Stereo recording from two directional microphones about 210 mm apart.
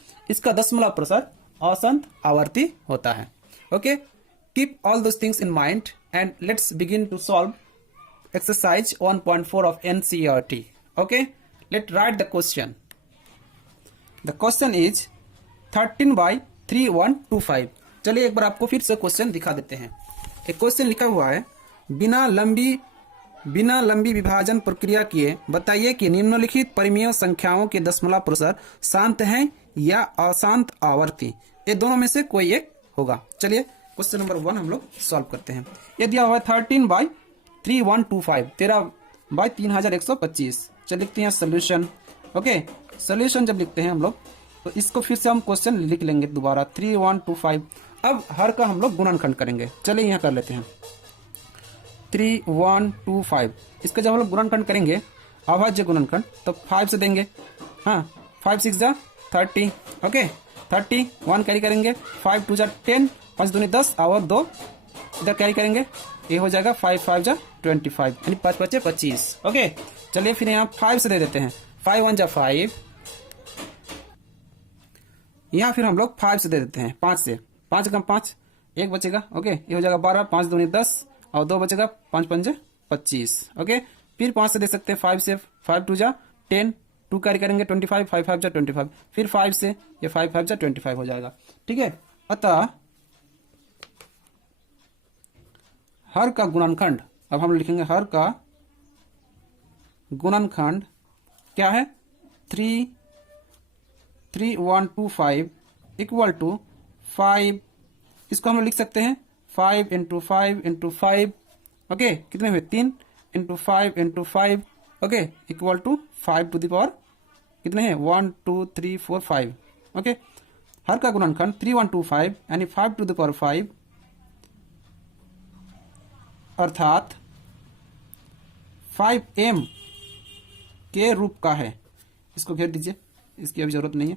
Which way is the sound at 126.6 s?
35° right (ahead or behind).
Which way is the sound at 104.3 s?
30° right (ahead or behind).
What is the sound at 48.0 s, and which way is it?
Speech, 45° right (ahead or behind).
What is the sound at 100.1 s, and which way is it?
Speech, 30° right (ahead or behind).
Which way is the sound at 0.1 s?
35° right (ahead or behind).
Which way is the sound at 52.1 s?
40° right (ahead or behind).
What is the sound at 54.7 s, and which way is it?
Speech, 35° right (ahead or behind).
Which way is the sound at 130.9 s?
30° right (ahead or behind).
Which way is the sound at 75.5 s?
40° right (ahead or behind).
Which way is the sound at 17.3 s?
60° right (ahead or behind).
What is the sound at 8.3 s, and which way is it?
Speech, 45° right (ahead or behind).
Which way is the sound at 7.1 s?
30° right (ahead or behind).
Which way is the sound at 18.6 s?
40° right (ahead or behind).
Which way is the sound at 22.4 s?
50° right (ahead or behind).